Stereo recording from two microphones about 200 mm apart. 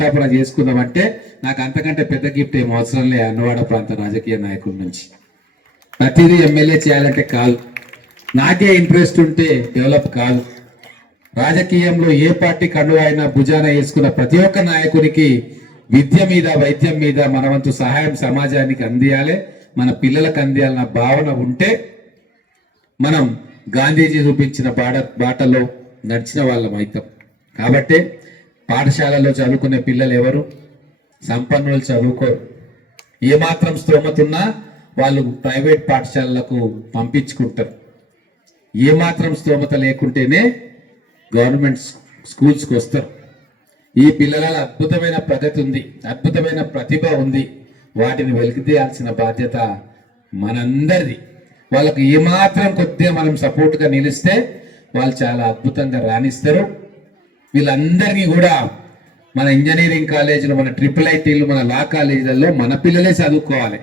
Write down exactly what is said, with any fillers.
స్థాపన చేసుకుందామంటే నాకు అంతకంటే పెద్ద గిఫ్ట్ ఏం అవసరం లే అన్నవాడ ప్రాంత రాజకీయ నాయకుల నుంచి. ప్రతిదీ ఎమ్మెల్యే చేయాలంటే కాదు, నాకే ఇంట్రెస్ట్ ఉంటే డెవలప్ కాదు. రాజకీయంలో ఏ పార్టీ కండు అయినా భుజాన వేసుకున్న ప్రతి ఒక్క నాయకునికి విద్య మీద వైద్యం మీద మన వంతు సహాయం సమాజానికి అందియాలి, మన పిల్లలకు అందియాలన్న భావన ఉంటే మనం గాంధీజీ చూపించిన బాట బాటలో నడిచిన వాళ్ళం అవుతాం. కాబట్టి పాఠశాలలో చదువుకునే పిల్లలు ఎవరు సంపన్నులు చదువుకోరు. ఏమాత్రం స్తోమత ఉన్నా వాళ్ళు ప్రైవేట్ పాఠశాలలకు పంపించుకుంటారు. ఏమాత్రం స్తోమత లేకుంటేనే గవర్నమెంట్ స్కూల్స్కి వస్తారు. ఈ పిల్లల అద్భుతమైన ప్రగతి ఉంది, అద్భుతమైన ప్రతిభ ఉంది. వాటిని వెలికితీయాల్సిన బాధ్యత మనందరిది. వాళ్ళకు ఏమాత్రం కొద్దిగా మనం సపోర్ట్గా నిలిస్తే వాళ్ళు చాలా అద్భుతంగా రాణిస్తారు. వీళ్ళందరినీ కూడా మన ఇంజనీరింగ్ కాలేజీలు, మన ట్రిపుల్ ఐటీలు, మన లా కాలేజీలలో మన పిల్లలే చదువుకోవాలి.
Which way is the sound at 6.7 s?
50° left (ahead or behind).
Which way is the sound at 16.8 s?
50° left (ahead or behind).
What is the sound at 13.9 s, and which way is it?
A man's voice, 50° left (ahead or behind).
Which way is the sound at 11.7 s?
45° left (ahead or behind).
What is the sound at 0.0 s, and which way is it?
A man's voice, 50° left (ahead or behind).